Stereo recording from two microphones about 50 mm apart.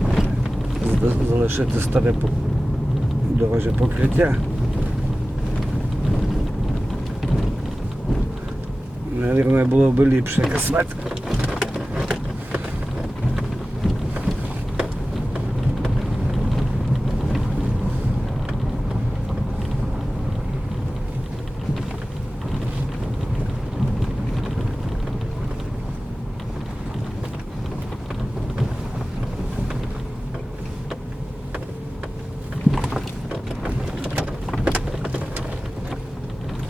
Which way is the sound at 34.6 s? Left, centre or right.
Right.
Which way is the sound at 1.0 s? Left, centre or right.
Right.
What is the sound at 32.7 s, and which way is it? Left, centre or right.
Boat, centre.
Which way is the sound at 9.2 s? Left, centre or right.
Right.